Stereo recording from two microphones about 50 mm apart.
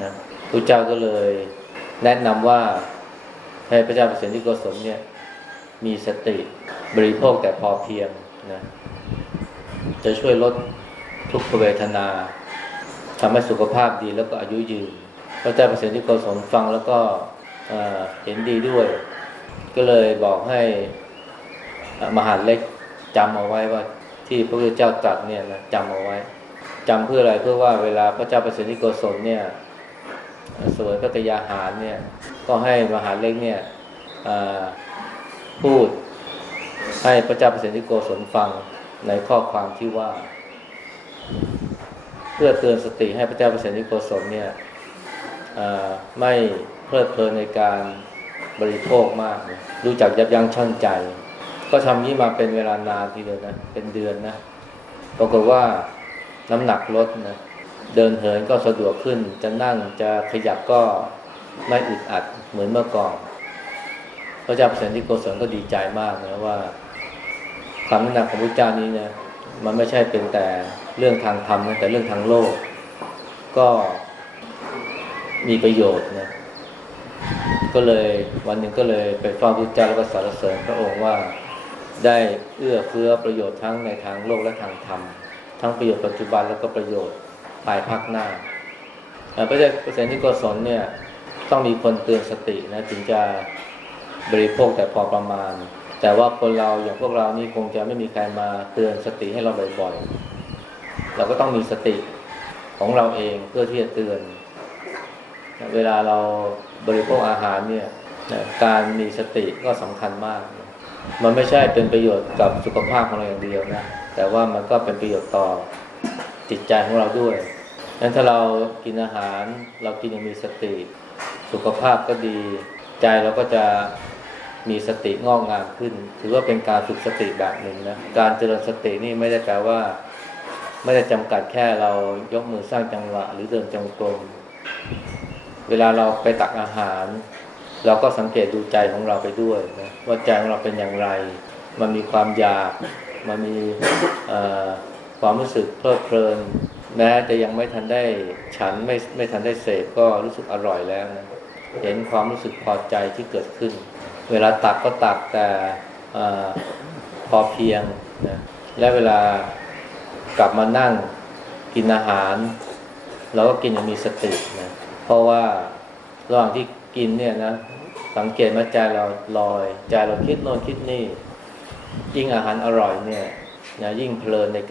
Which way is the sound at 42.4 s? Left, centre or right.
Centre.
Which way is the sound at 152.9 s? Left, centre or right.
Centre.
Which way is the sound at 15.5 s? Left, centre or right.
Centre.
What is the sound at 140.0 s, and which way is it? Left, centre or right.
Speech, centre.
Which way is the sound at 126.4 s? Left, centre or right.
Right.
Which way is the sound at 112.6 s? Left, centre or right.
Right.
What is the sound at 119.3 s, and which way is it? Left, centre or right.
Speech, centre.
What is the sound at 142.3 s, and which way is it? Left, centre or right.
Speech, centre.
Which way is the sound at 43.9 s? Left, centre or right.
Centre.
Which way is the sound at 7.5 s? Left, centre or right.
Centre.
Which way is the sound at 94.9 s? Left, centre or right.
Centre.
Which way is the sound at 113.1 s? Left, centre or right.
Centre.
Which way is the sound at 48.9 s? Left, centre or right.
Centre.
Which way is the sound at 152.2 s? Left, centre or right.
Centre.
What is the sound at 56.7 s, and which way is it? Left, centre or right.
Speech, centre.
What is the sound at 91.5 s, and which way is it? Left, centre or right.
Speech, centre.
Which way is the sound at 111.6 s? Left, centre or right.
Centre.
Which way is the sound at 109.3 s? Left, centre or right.
Centre.